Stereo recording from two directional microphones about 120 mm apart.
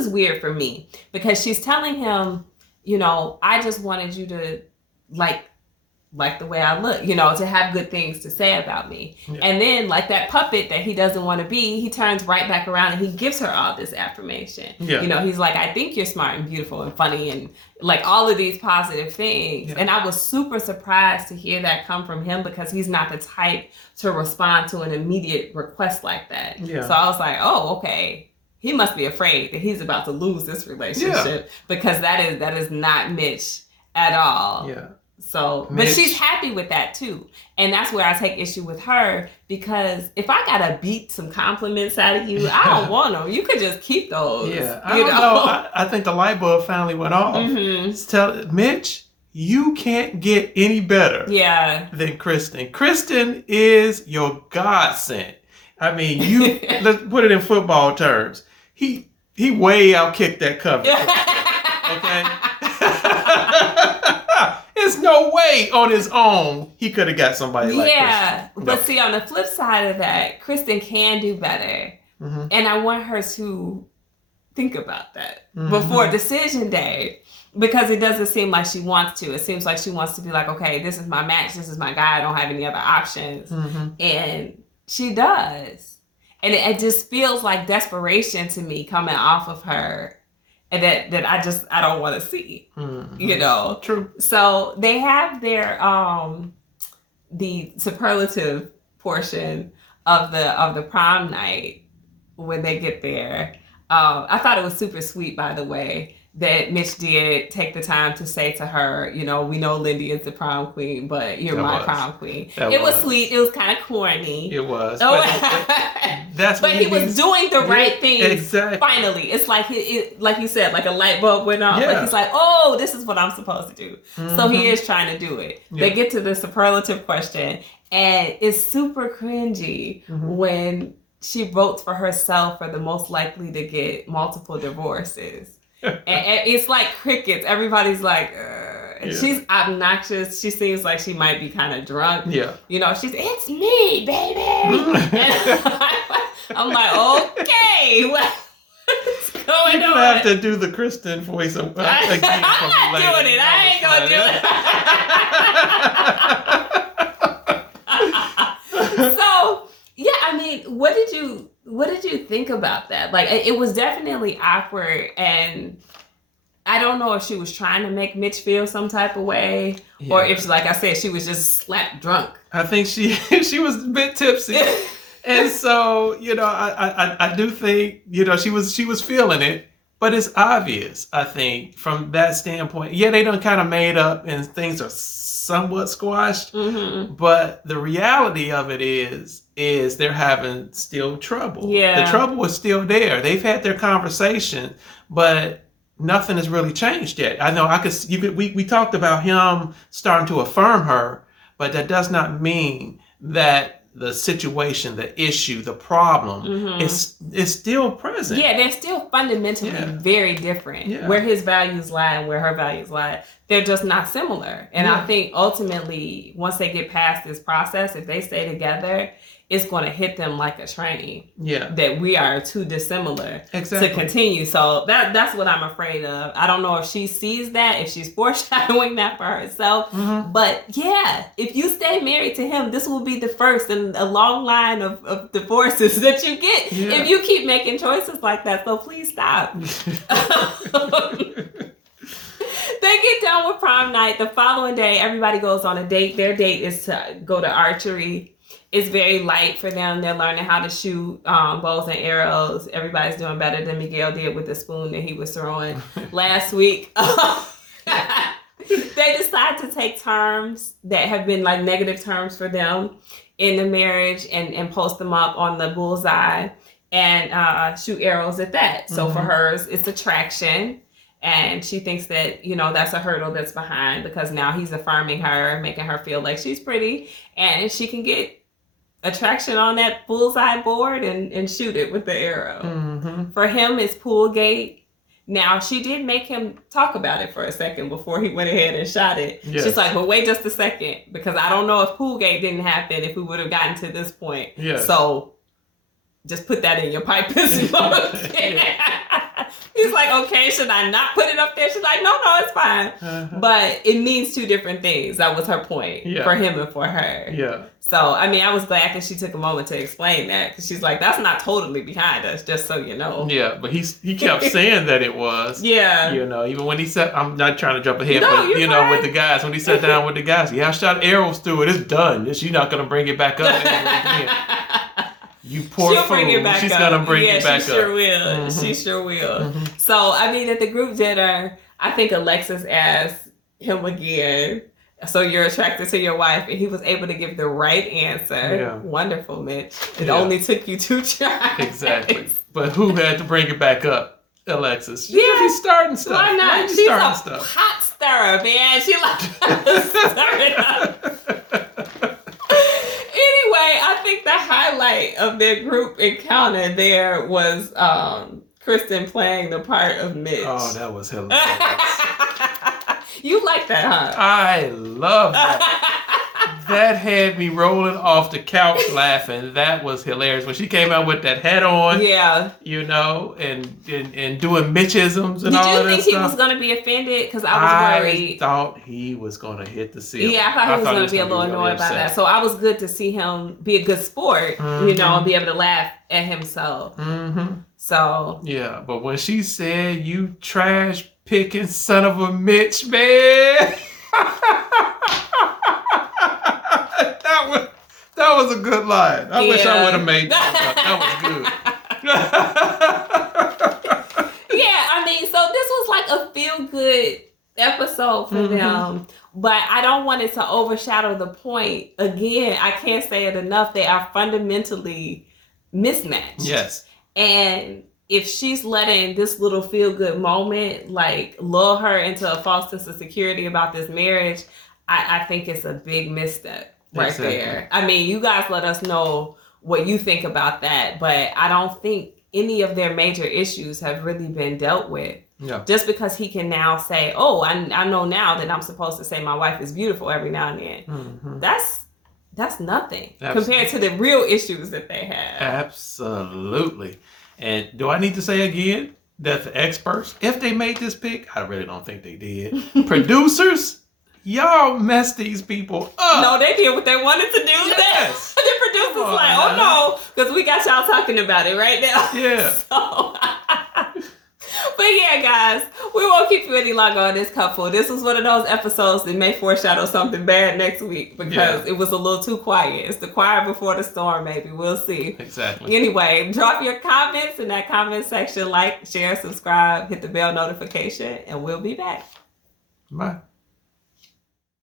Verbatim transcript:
is weird for me because she's telling him, you know, I just wanted you to like, like the way I look, you know, to have good things to say about me. Yeah. And then like that puppet that he doesn't want to be, he turns right back around and he gives her all this affirmation. Yeah. You know, he's like, I think you're smart and beautiful and funny and like all of these positive things. Yeah. And I was super surprised to hear that come from him because he's not the type to respond to an immediate request like that. Yeah. So I was like, oh, okay. He must be afraid that he's about to lose this relationship yeah. because that is, that is not Mitch at all. Yeah. So, Mitch. But she's happy with that too. And that's where I take issue with her because if I gotta beat some compliments out of you, I don't want them. You could just keep those. Yeah, I you don't know. know. I, I think the light bulb finally went off. Mm-hmm. Tell Mitch, you can't get any better yeah. than Kristen. Kristen is your godsend. I mean, you let's put it in football terms. He he way outkicked that cover. Okay? There's no way on his own he could have got somebody like Kristen. Yeah, no. But see, on the flip side of that, Kristen can do better. Mm-hmm. And I want her to think about that mm-hmm. before decision day. Because it doesn't seem like she wants to. It seems like she wants to be like, okay, this is my match. This is my guy. I don't have any other options. Mm-hmm. And she does. And it, it just feels like desperation to me coming off of her. And that, that I just, I don't want to see, mm-hmm. you know? True. So they have their, um, the superlative portion of the, of the prom night when they get there. Um, I thought it was super sweet, by the way, that Mitch did take the time to say to her, you know, we know Lindy is the prom queen, but you're that my was. prom queen. That it was. was sweet. It was kind of corny. It was. Oh. But, that's but he, he was doing the right thing. Exactly. Finally. It's like, it, it, like you said, like a light bulb went off. Yeah. Like he's like, oh, this is what I'm supposed to do. Mm-hmm. So he is trying to do it. Yeah. They get to the superlative question, and it's super cringy mm-hmm. when she votes for herself for the most likely to get multiple divorces. and, and it's like crickets. Everybody's like, uh, and yeah. she's obnoxious. She seems like she might be kind of drunk. Yeah. You know, she's, it's me, baby. I'm like, okay, what's going you on? You have to do the Kristen voice again. I'm not later. doing it. I ain't going to do it. So, yeah, I mean, what did you... What did you think about that? Like, it was definitely awkward, and I don't know if she was trying to make Mitch feel some type of way, yeah. or if, like I said, she was just slap drunk. I think she she was a bit tipsy, and so you know, I, I I do think you know she was she was feeling it, but it's obvious. I think from that standpoint, yeah, they done kind of made up, and things are somewhat squashed, mm-hmm. but the reality of it is. is they're having still trouble. Yeah. The trouble is still there. They've had their conversation, but nothing has really changed yet. I know I could, you could, we, we talked about him starting to affirm her, but that does not mean that the situation, the issue, the problem mm-hmm. is is still present. Yeah, they're still fundamentally yeah. very different. Yeah. Where his values lie and where her values lie, they're just not similar. And yeah. I think ultimately, once they get past this process, if they stay together, it's going to hit them like a train. Yeah. That we are too dissimilar exactly. to continue. So that that's what I'm afraid of. I don't know if she sees that, if she's foreshadowing that for herself. Mm-hmm. But yeah, if you stay married to him, this will be the first in a long line of, of divorces that you get yeah. if you keep making choices like that. So please stop. They get done with prom night. The following day, everybody goes on a date. Their date is to go to archery. It's very light for them. They're learning how to shoot um, bows and arrows. Everybody's doing better than Miguel did with the spoon that he was throwing last week. they decide to take terms that have been like negative terms for them in the marriage and, and post them up on the bullseye and uh, shoot arrows at that. So mm-hmm. for hers, it's attraction. And she thinks that, you know, that's a hurdle that's behind because now he's affirming her, making her feel like she's pretty. And she can get attraction on that bullseye board and, and shoot it with the arrow. Mm-hmm. For him, it's Poolgate. Now, she did make him talk about it for a second before he went ahead and shot it. Yes. She's like, well, wait just a second, because I don't know if Poolgate didn't happen if we would have gotten to this point. Yes. So just put that in your pipe as well. He's like, okay, should I not put it up there? She's like, no, no, it's fine. Uh-huh. But it means two different things. That was her point yeah. for him and for her. Yeah. So, I mean, I was glad that she took a moment to explain that, because she's like, that's not totally behind us, just so you know. Yeah, but he he kept saying that it was. Yeah. You know, even when he said, I'm not trying to jump ahead, no, but, you know, fine. with the guys, when he sat down with the guys, yeah, I shot arrows through it, it's done. She's not going to bring it back up again. You poor She'll fool. Bring it back She's up. gonna bring yeah, it back up. Yeah, she sure up. will. Mm-hmm. She sure will. Mm-hmm. So, I mean, at the group dinner, I think Alexis asked him again, so you're attracted to your wife, and he was able to give the right answer. Yeah. Wonderful, Mitch. It yeah. only took you two tries. Exactly. But who had to bring it back up? Alexis. Yeah. She's starting stuff. Why not? Why She's starting a stuff? hot stirrer, man. She like stir it up. Anyway, I think the highlight of their group encounter there was um, Kristen playing the part of Mitch. Oh, that was hilarious. You like that, huh? I love that. That had me rolling off the couch laughing. That was hilarious. When she came out with that hat on. Yeah. You know, and and, and doing Mitchisms and Did all that stuff. Did you think he was going to be offended? Because I was I worried. I thought he was going to hit the ceiling. Yeah, I thought he I was going to be a little annoyed by that. So I was good to see him be a good sport, mm-hmm. you know, and be able to laugh at himself. Mm-hmm. So. Yeah, but when she said, you trash picking son of a Mitch, man. that was that was a good line. I yeah. wish I would have made that. That was good. Yeah, I mean, so this was like a feel good episode for mm-hmm. them. But I don't want it to overshadow the point. Again, I can't say it enough. They are fundamentally mismatched. Yes. And if she's letting this little feel-good moment, like, lull her into a false sense of security about this marriage, I, I think it's a big misstep right exactly. there. I mean, you guys let us know what you think about that, but I don't think any of their major issues have really been dealt with. Yeah. Just because he can now say, oh, I, I know now that I'm supposed to say my wife is beautiful every now and then. Mm-hmm. That's that's nothing Absolutely. compared to the real issues that they have. Absolutely. And do I need to say again that the experts, if they made this pick, I really don't think they did. Producers, y'all messed these people up. No, they did what they wanted to do. Yes. The producers oh, like, oh no, because we got y'all talking about it right now. Yeah. So, but yeah, guys, we won't keep you any longer on this couple. This was one of those episodes that may foreshadow something bad next week because yeah. it was a little too quiet. It's the quiet before the storm, maybe. We'll see. Exactly. Anyway, drop your comments in that comment section. Like, share, subscribe, hit the bell notification, and we'll be back. Bye.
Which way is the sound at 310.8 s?
35° left (ahead or behind).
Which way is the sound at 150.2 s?
Centre (ahead or behind).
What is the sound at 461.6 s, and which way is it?
Speech, 30° left (ahead or behind).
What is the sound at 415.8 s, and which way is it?
Speech, 40° left (ahead or behind).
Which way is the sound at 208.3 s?
35° left (ahead or behind).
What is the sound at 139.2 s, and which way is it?
A child's voice, 30° left (ahead or behind).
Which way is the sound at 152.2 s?
35° left (ahead or behind).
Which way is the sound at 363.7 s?
30° left (ahead or behind).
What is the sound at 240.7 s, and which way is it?
Cough, 45° left (ahead or behind).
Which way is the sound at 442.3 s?
35° left (ahead or behind).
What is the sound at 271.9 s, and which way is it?
Speech, 30° left (ahead or behind).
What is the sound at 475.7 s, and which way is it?
A woman's voice, 35° left (ahead or behind).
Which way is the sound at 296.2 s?
35° left (ahead or behind).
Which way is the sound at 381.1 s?
35° left (ahead or behind).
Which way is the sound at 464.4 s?
40° left (ahead or behind).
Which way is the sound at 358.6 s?
35° left (ahead or behind).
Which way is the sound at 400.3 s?
40° left (ahead or behind).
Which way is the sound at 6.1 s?
30° left (ahead or behind).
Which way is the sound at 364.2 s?
5° right (ahead or behind).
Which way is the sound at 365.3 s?
35° left (ahead or behind).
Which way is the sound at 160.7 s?
30° left (ahead or behind).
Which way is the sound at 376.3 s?
35° left (ahead or behind).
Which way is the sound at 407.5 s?
30° left (ahead or behind).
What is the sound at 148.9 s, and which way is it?
Laughter, 35° left (ahead or behind).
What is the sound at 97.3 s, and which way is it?
Speech, 35° left (ahead or behind).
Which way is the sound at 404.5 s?
35° left (ahead or behind).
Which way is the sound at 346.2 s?
30° left (ahead or behind).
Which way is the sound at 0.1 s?
30° left (ahead or behind).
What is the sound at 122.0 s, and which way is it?
A man's voice, 35° left (ahead or behind).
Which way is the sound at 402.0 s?
5° right (ahead or behind).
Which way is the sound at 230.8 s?
35° left (ahead or behind).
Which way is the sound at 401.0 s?
45° left (ahead or behind).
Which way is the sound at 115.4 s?
35° left (ahead or behind).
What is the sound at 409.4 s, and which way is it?
Speech, 35° left (ahead or behind).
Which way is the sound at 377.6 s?
5° right (ahead or behind).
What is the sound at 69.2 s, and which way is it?
Speech, 35° left (ahead or behind).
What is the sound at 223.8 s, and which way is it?
Speech, 40° left (ahead or behind).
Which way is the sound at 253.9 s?
30° left (ahead or behind).